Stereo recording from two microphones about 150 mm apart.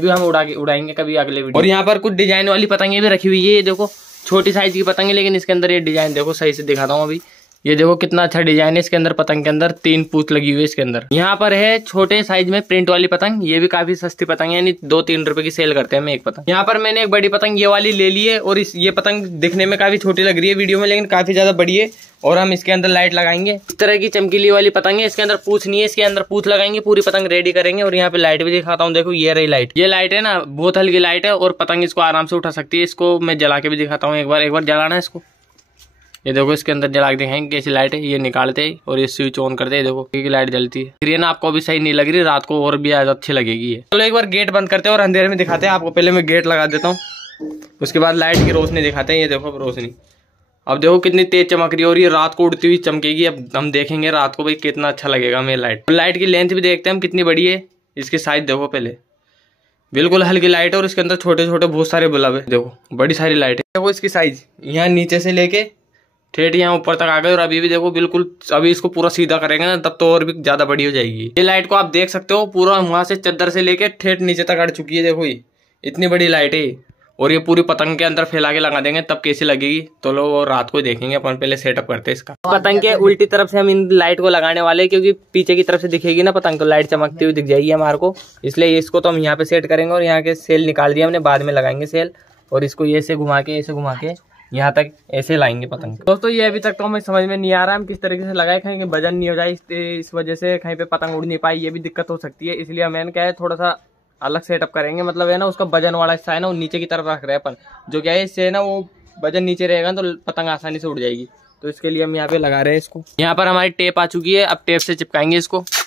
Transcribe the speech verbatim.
हम उड़ा के उड़ाएंगे कभी अगले वीडियो। और यहाँ पर कुछ डिजाइन वाली पतंगे भी रखी हुई है, ये देखो छोटी साइज की पतंगे, लेकिन इसके अंदर ये डिजाइन देखो, सही से दिखाता हूँ अभी। ये देखो कितना अच्छा डिजाइन है इसके अंदर, पतंग के अंदर तीन पूछ लगी हुई है इसके अंदर। यहाँ पर है छोटे साइज में प्रिंट वाली पतंग, ये भी काफी सस्ती पतंग है, यानी दो तीन रुपए की सेल करते हैं हम एक पतंग। यहाँ पर मैंने एक बड़ी पतंग ये वाली ले ली है, और इस ये पतंग दिखने में काफी छोटी लग रही है वीडियो में, लेकिन काफी ज्यादा बड़ी है, और हम इसके अंदर लाइट लगाएंगे। इस तरह की चमकीली वाली पतंग है, इसके अंदर पूछ नहीं है, इसके अंदर पूछ लगाएंगे, पूरी पतंग रेडी करेंगे। और यहाँ पे लाइट भी दिखाता हूँ, देखो ये रही लाइट, ये लाइट है ना बहुत हल्की लाइट है, और पतंग इसको आराम से उठा सकती है। इसको मैं जला के भी दिखाता हूँ एक बार, एक बार जलाना है इसको। ये देखो इसके अंदर जला के दिखाएंगे कैसी लाइट है, ये निकालते हैं और ये स्विच ऑन करते हैं, देखो ये लाइट जलती है। फिर ये ना आपको अभी सही नहीं लग रही, रात को और भी अच्छी लगेगी ये। चलो एक बार गेट बंद करते हैं और अंधेरे में दिखाते हैं आपको। पहले मैं गेट लगा देता हूँ, उसके बाद लाइट की रोशनी दिखाते हैं। ये देखो रोशनी, अब देखो कितनी तेज चमक रही है, और ये रात को उड़ती हुई चमकेगी। अब हम देखेंगे रात को भाई कितना अच्छा लगेगा हमें लाइट। लाइट की लेंथ भी देखते हैं हम कितनी बड़ी है, इसकी साइज देखो पहले, बिल्कुल हल्की लाइट है, और इसके अंदर छोटे छोटे बहुत सारे बल्ब है, देखो बड़ी सारी लाइट है। देखो इसकी साइज यहाँ नीचे से लेके ठेठ यहाँ ऊपर तक आ गए, और अभी भी देखो बिल्कुल, अभी इसको पूरा सीधा करेंगे ना तब तो और भी ज्यादा बड़ी हो जाएगी। ये लाइट को आप देख सकते हो, पूरा वहां से चद्दर से लेके ठेठ नीचे तक अड़ चुकी है, देखो ये इतनी बड़ी लाइट है, और ये पूरी पतंग के अंदर फैला के लगा देंगे तब कैसी लगेगी। तो लोग रात को देखेंगे, अपन पहले सेटअप करते हैं इसका। पतंग के उल्टी तरफ से हम इन लाइट को लगाने वाले, क्योंकि पीछे की तरफ से दिखेगी ना पतंग तो लाइट चमकती हुई दिख जाएगी हमारे को, इसलिए इसको तो हम यहाँ पे सेट करेंगे। और यहाँ के सेल निकाल दिया हमने, बाद में लगाएंगे सेल, और इसको ये से घुमा के ऐसे घुमा के यहाँ तक ऐसे लाएंगे पतंग। दोस्तों ये अभी तक तो हमें समझ में नहीं आ रहा हम किस तरीके से लगाए, कहीं वजन नहीं हो जाए, इस वजह से कहीं पे पतंग उड़ नहीं पाई, ये भी दिक्कत हो सकती है। इसलिए हमें क्या है थोड़ा सा अलग सेटअप करेंगे, मतलब है ना उसका वजन वाला हिस्सा है ना वो नीचे की तरफ रख रहे हैं अपन, जो क्या है इससे ना वो वजन नीचे रहेगा तो पतंग आसानी से उड़ जाएगी। तो इसके लिए हम यहाँ पे लगा रहे हैं इसको। यहाँ पर हमारी टेप आ चुकी है, अब टेप से चिपकाएंगे इसको।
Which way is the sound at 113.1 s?
Centre (ahead or behind).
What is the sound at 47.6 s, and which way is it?
Speech, 20° left (ahead or behind).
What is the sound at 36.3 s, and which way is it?
Speech, centre (ahead or behind).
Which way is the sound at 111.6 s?
20° left (ahead or behind).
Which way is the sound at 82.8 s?
15° right (ahead or behind).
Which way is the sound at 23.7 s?
10° right (ahead or behind).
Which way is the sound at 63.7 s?
25° left (ahead or behind).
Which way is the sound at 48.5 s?
5° right (ahead or behind).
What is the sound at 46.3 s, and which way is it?
Speech, 5° left (ahead or behind).